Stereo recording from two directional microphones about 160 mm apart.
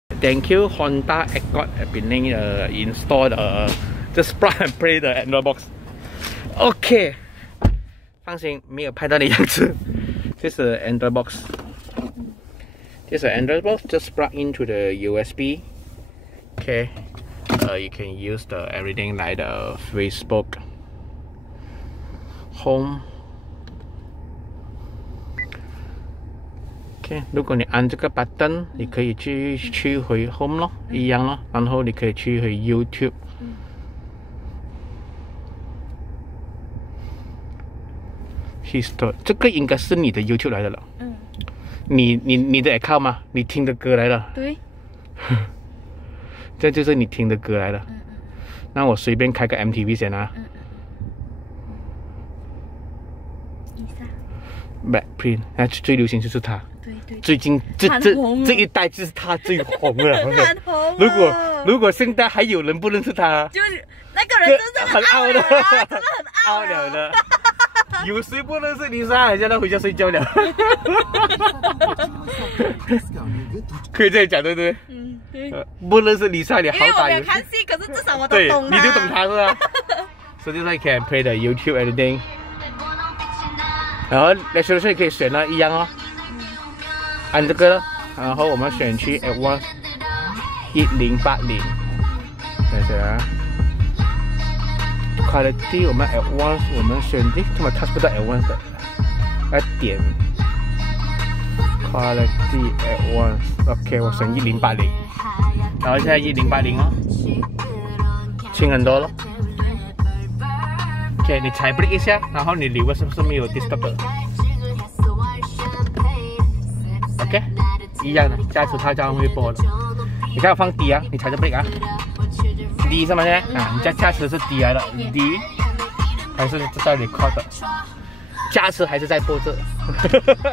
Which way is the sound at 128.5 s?
5° right (ahead or behind).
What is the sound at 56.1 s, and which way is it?
Speech, 10° left (ahead or behind).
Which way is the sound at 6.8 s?
10° left (ahead or behind).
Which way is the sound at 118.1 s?
10° right (ahead or behind).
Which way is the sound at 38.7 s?
Centre (ahead or behind).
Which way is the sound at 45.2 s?
5° right (ahead or behind).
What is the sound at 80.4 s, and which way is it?
Speech, centre (ahead or behind).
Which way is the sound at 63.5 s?
90° left.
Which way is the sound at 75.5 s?
10° right (ahead or behind).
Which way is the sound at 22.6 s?
5° right (ahead or behind).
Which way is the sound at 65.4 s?
15° right (ahead or behind).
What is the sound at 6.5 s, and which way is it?
Speech, 10° right (ahead or behind).